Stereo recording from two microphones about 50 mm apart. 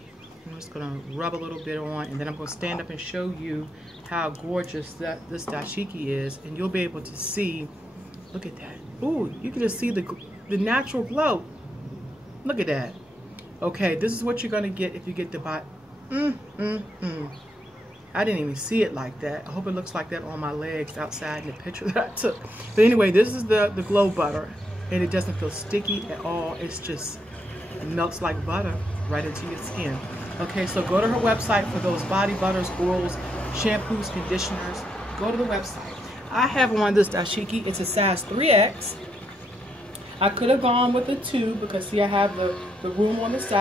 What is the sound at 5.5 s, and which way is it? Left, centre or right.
Speech, right.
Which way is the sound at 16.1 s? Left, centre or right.
Right.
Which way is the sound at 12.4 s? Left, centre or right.
Right.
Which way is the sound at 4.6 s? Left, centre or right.
Centre.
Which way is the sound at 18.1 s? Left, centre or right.
Right.